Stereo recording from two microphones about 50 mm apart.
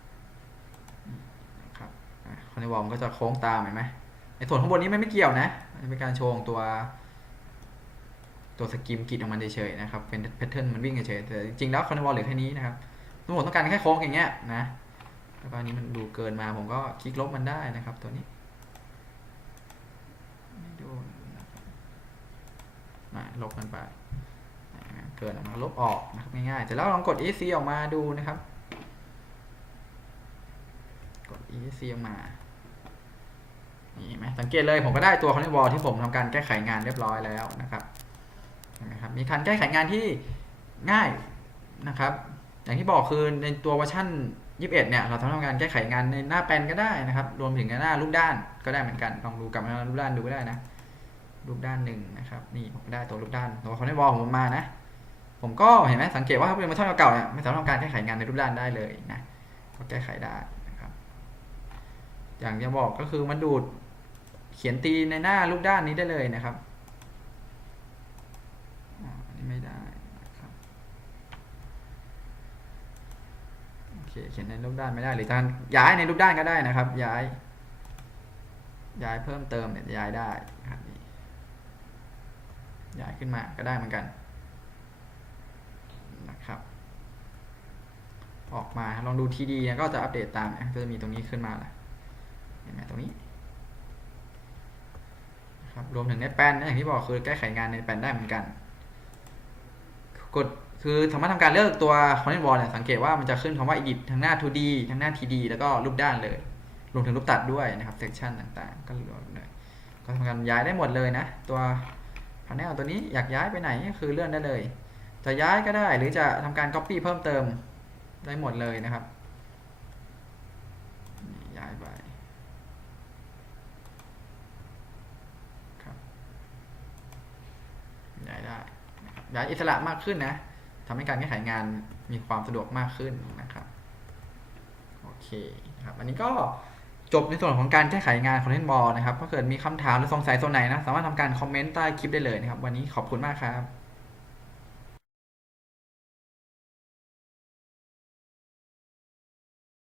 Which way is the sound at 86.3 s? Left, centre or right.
Centre.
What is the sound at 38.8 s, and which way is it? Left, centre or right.
Speech, centre.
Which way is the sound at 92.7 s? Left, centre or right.
Centre.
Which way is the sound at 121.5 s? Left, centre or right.
Centre.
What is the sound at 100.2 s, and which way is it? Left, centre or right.
Speech, centre.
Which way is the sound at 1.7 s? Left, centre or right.
Centre.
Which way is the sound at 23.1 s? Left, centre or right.
Centre.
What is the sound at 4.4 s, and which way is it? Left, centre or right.
Speech, centre.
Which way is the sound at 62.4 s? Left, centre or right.
Centre.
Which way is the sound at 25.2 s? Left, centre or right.
Centre.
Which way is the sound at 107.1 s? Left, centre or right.
Centre.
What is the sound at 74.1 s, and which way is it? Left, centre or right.
Speech, centre.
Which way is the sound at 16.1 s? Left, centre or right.
Centre.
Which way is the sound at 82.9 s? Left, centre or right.
Centre.